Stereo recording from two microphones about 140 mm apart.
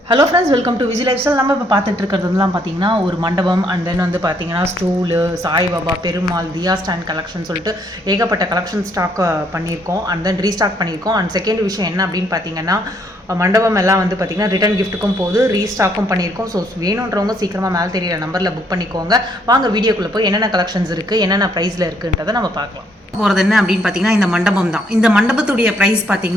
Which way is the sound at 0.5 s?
35° right (ahead or behind).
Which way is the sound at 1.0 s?
15° right (ahead or behind).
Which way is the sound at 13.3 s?
20° right (ahead or behind).